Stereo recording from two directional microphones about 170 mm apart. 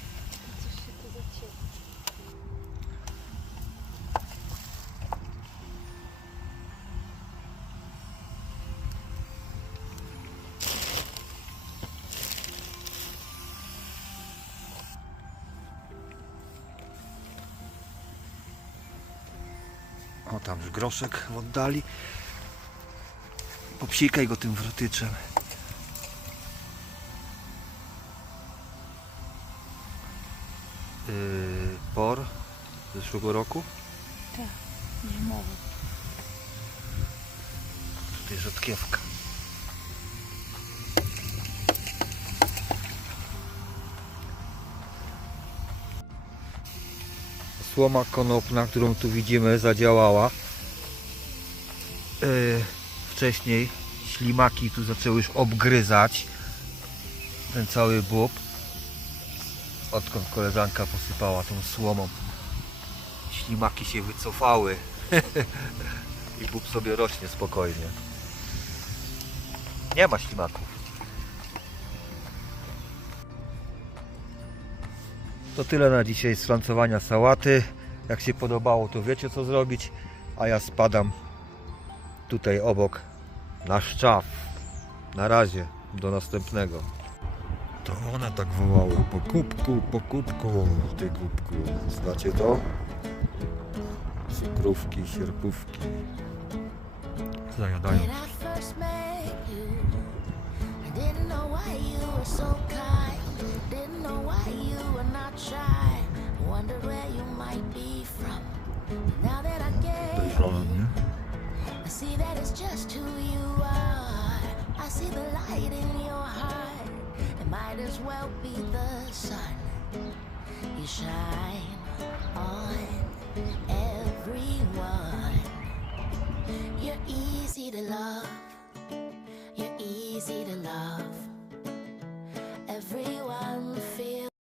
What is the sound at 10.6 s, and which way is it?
Crushing, 45° left (ahead or behind).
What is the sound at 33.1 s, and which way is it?
Speech, centre (ahead or behind).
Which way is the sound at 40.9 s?
60° left (ahead or behind).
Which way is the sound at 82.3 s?
5° left (ahead or behind).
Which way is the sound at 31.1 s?
Centre (ahead or behind).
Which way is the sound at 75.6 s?
10° left (ahead or behind).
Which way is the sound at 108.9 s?
Centre (ahead or behind).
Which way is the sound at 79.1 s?
5° right (ahead or behind).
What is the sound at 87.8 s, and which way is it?
Speech, centre (ahead or behind).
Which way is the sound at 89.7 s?
Centre (ahead or behind).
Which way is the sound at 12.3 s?
45° left (ahead or behind).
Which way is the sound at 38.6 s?
Centre (ahead or behind).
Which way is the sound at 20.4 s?
Centre (ahead or behind).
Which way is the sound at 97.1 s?
Centre (ahead or behind).